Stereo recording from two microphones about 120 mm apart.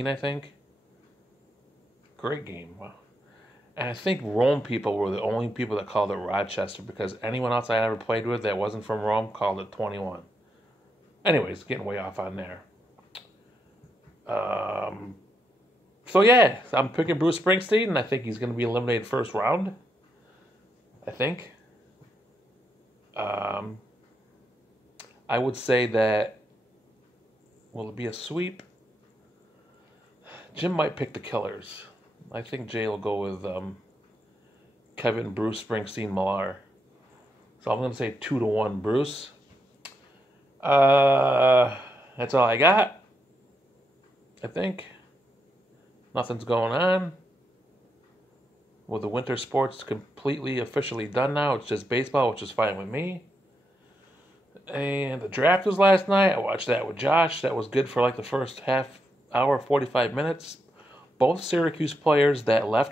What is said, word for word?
I think. Great game. Wow. And I think Rome people were the only people that called it Rochester, because anyone else I ever played with that wasn't from Rome called it twenty-one. Anyways, getting way off on there. Um, so yeah, I'm picking Bruce Springsteen, and I think he's going to be eliminated first round. I think. Um, I would say that, will it be a sweep? Jim might pick the Killers. I think Jay will go with um, Kevin, Bruce, Springsteen, Millar. So I'm going to say two to one Bruce. Uh, that's all I got. I think. Nothing's going on. With the winter sports completely officially done now, it's just baseball, which is fine with me. And the draft was last night. I watched that with Josh. That was good for like the first half hour, forty-five minutes. Both Syracuse players that left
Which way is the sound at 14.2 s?
15° right (ahead or behind).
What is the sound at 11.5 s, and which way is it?
Speech, 10° right (ahead or behind).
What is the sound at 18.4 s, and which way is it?
Speech, 15° right (ahead or behind).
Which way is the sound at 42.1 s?
20° right (ahead or behind).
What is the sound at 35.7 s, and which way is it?
Speech, 5° right (ahead or behind).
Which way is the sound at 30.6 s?
15° right (ahead or behind).